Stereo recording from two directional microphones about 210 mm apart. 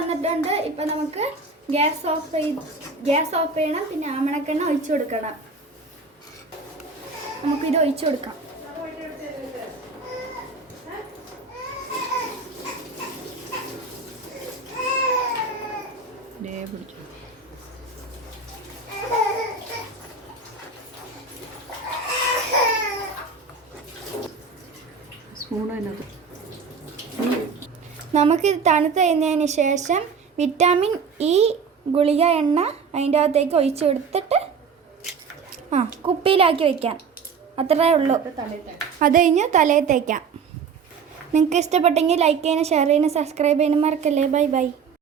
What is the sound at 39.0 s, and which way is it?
A woman's voice, 40° right (ahead or behind).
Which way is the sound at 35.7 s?
30° right (ahead or behind).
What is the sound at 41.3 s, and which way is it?
A woman's voice, 35° right (ahead or behind).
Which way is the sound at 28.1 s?
30° right (ahead or behind).